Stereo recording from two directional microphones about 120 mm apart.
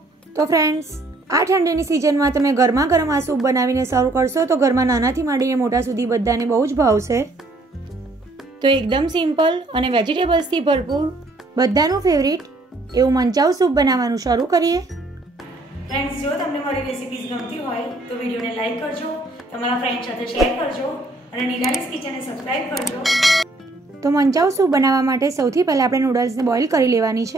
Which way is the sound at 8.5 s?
40° right (ahead or behind).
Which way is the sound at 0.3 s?
25° right (ahead or behind).